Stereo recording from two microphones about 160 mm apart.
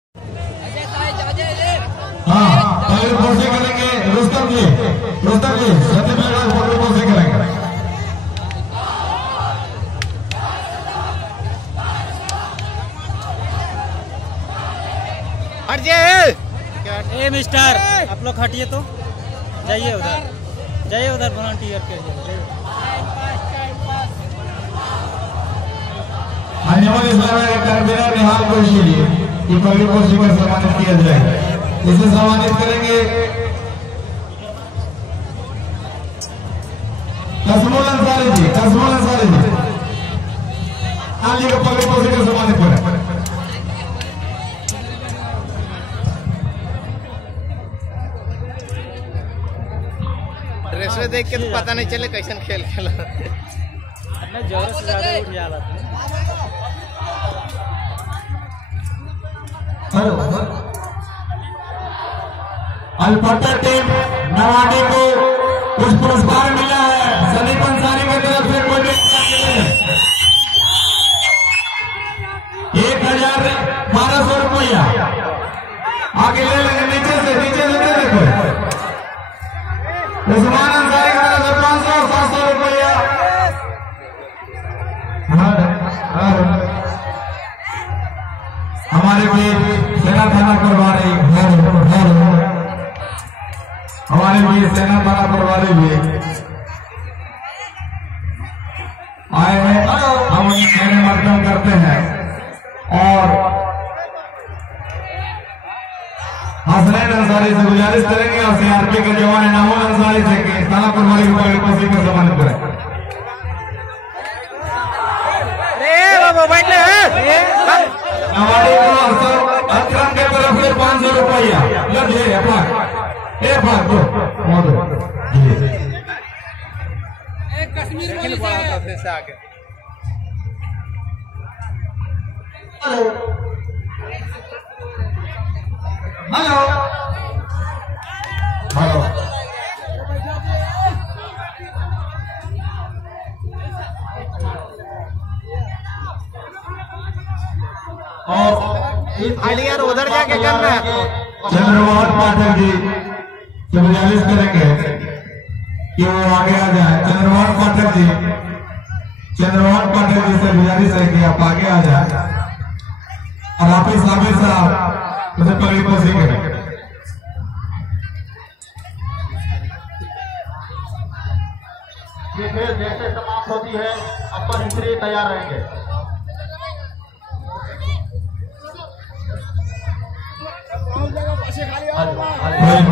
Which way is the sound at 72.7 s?
40° left (ahead or behind).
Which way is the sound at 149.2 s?
5° left (ahead or behind).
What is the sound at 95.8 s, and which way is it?
Music, 25° right (ahead or behind).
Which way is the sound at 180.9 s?
70° right (ahead or behind).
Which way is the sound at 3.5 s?
Centre (ahead or behind).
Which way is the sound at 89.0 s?
10° right (ahead or behind).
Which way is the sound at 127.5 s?
30° left (ahead or behind).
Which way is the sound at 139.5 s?
20° right (ahead or behind).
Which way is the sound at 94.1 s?
15° right (ahead or behind).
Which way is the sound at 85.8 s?
25° right (ahead or behind).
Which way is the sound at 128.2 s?
30° left (ahead or behind).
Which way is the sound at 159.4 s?
20° right (ahead or behind).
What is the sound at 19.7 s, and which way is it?
Speech, 40° left (ahead or behind).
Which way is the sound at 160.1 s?
20° right (ahead or behind).